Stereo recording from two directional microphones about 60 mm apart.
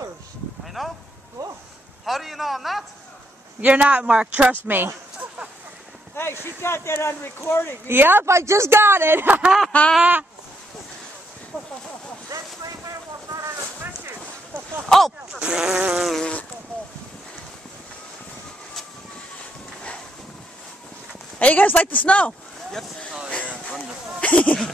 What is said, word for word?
I know. Oh. How do you know I'm not? You're not, Mark. Trust me. Hey, she got that on recording. Yep, I just got it. Oh. How you guys like the snow? Yep. Oh, yeah. Wonderful.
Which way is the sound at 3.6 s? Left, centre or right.
Right.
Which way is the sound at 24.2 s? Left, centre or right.
Left.